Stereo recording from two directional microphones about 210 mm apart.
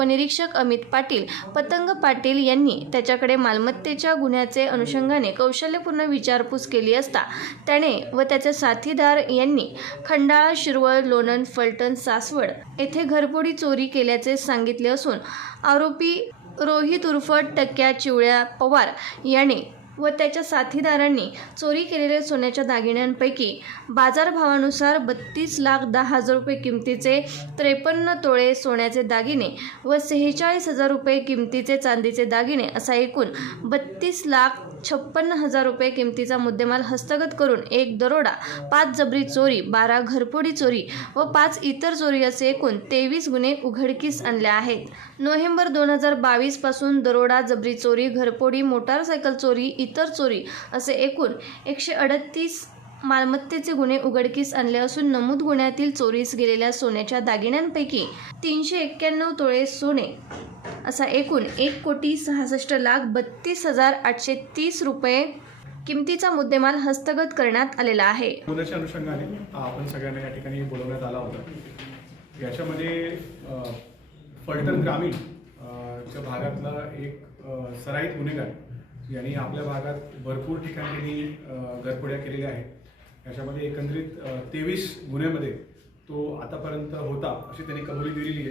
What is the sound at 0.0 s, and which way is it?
A woman's voice, 55° right (ahead or behind).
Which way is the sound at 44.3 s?
55° right (ahead or behind).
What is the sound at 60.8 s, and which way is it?
A woman's voice, 50° right (ahead or behind).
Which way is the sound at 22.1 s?
50° right (ahead or behind).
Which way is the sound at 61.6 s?
35° right (ahead or behind).